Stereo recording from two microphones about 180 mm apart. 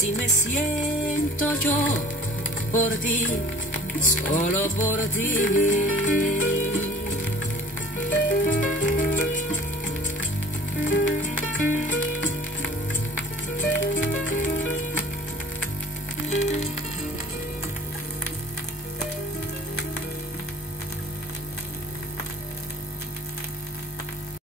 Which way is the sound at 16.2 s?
35° left (ahead or behind).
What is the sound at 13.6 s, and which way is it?
Music, 45° left (ahead or behind).